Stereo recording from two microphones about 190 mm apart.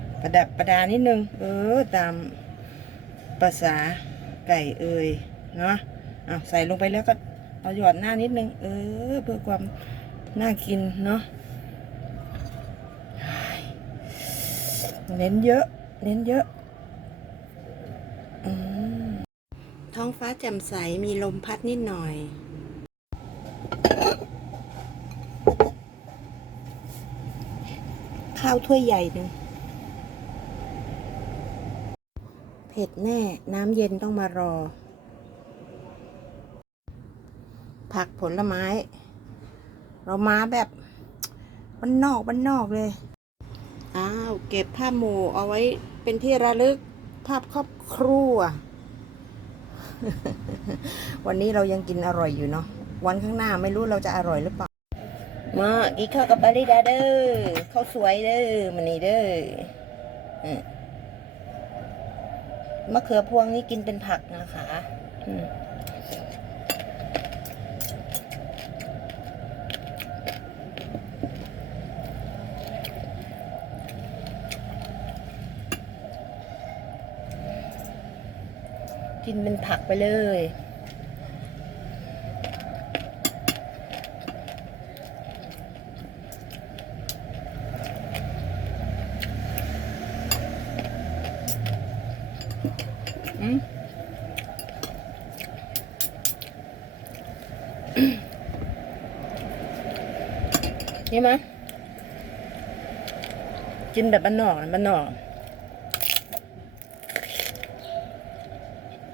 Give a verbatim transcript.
ประดับประดานิดนึงเออตามภาษาไก่เอ่ยเนาะเอาใส่ลงไปแล้วก็เอาหยอดหน้านิดนึงเออเพื่อความน่ากินเนาะเน้นเยอะเน้นเยอะท้องฟ้าแจ่มใสมีลมพัดนิดหน่อยข้าวถ้วยใหญ่หนึ่งเผ็ดแน่น้ำเย็นต้องมารอผักผลไม้เรามาแบบบ้านนอกบ้านนอกเลยอ้าวเก็บภาพหมู่เอาไว้เป็นที่ระลึกภาพครอบครัว วันนี้เรายังกินอร่อยอยู่เนาะวันข้างหน้าไม่รู้เราจะอร่อยหรือเปล่ามากินข้าวกับบาริดาเด้อข้าวสวยเด้อมันนี่เด้อมะเขือพวงนี่กินเป็นผักนะคะกินเป็นผักไปเลยอืมนี่มั้ยกินแบบบ้านนอกบ้านนอก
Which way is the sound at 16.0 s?
10° left (ahead or behind).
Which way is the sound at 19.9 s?
30° left (ahead or behind).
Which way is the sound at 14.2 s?
10° left (ahead or behind).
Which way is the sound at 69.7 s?
50° left (ahead or behind).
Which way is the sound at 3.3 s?
35° left (ahead or behind).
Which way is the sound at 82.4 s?
50° left (ahead or behind).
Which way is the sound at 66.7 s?
50° left (ahead or behind).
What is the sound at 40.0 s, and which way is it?
Speech, 15° right (ahead or behind).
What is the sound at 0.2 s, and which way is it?
Speech, 40° left (ahead or behind).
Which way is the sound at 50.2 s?
20° right (ahead or behind).